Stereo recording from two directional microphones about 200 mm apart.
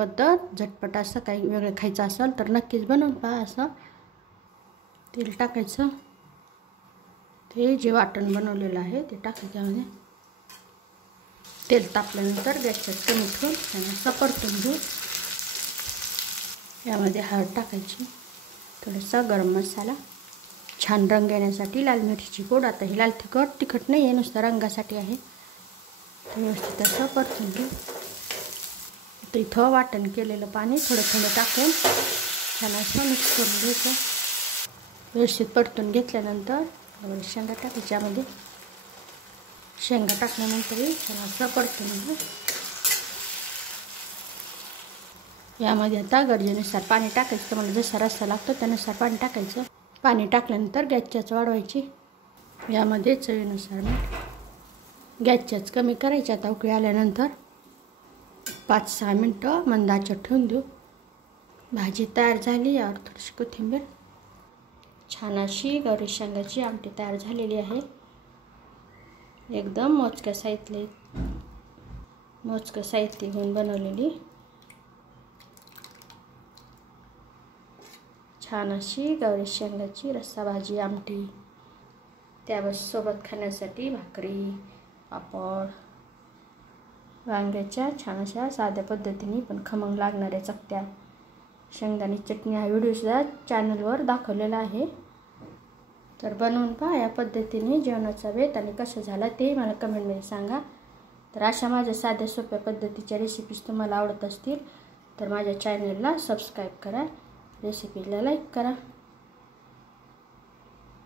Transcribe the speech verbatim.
पद्धत झटपट असं काही वेगळं खायचं असेल तर नक्कीच बनवून पहा। असं तेल टाकायचं, ते जे वाटण बनवलेलं आहे ते टाकायचं त्यामध्ये। तेल तापल्यानंतर गॅसच्या कमी ठेवून त्यांना परतून घेऊ। यामध्ये हळद टाकायची, थोडासा गरम मसाला, छान रंग येण्यासाठी लाल मिरचीची पूड। आता ही लाल तिखट तिखट नाही आहे, नुसतं रंगासाठी आहे। व्यवस्थित असं परतून घेऊ। तर इथं वाटण केलेलं पाणी थोडं थोडं टाकून छान असं मिक्स करून घ्यायचं। व्यवस्थित परतून घेतल्यानंतर शेंगा टाकायच्या यामध्ये। शेंगा टाकल्यानंतरही छान असं परतून घेऊ। यामध्ये आता गरजेनुसार पाणी टाकायचं, तुम्हाला जसा रस्सा लागतो त्यानुसार पाणी टाकायचं। पाणी टाकल्यानंतर गॅसची आच वाढवायची। यामध्ये चवीनुसार मीठ, गॅसची आच कमी करायची। आता उकळी आल्यानंतर पाच सहा मिनटं मंद आचेवर ठेवून देऊ। भाजी तयार झाली, यावर थोडीशी कोथिंबीर। छान अशी गौरी शेंगाची आमटी तयार झालेली आहे। एकदम मोजक्या साहित्य मोजकं साहित्य घेऊन बनवलेली छान अशी गौरी शेंगाची रस्सा भाजी आमटी। त्यासोबत खाण्यासाठी भाकरी, पापड, वांग्याच्या छान अशा साध्या पद्धतीने पण खमंग लागणाऱ्या चकत्या, शेंगदाणे चटणी हा व्हिडिओ चॅनलवर दाखवलेला आहे। तर बनवून पहा या पद्धतीने। जेवणाचा बेत आणि कसं झाला ते मला कमेंटमध्ये सांगा। तर अशा माझ्या साध्या सोप्या पद्धतीच्या रेसिपीज तुम्हाला आवडत असतील तर माझ्या चॅनलला सबस्क्राईब करा, रेसिपीला लाईक करा।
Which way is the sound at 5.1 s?
45° right (ahead or behind).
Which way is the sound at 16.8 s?
45° right (ahead or behind).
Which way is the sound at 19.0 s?
40° right (ahead or behind).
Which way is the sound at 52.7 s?
45° right (ahead or behind).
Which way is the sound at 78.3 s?
15° right (ahead or behind).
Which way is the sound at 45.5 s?
35° right (ahead or behind).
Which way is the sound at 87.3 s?
10° right (ahead or behind).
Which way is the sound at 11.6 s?
50° right (ahead or behind).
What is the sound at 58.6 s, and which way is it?
Speech, 40° right (ahead or behind).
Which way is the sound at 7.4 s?
40° right (ahead or behind).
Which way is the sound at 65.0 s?
30° right (ahead or behind).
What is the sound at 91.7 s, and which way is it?
A woman's voice, 10° right (ahead or behind).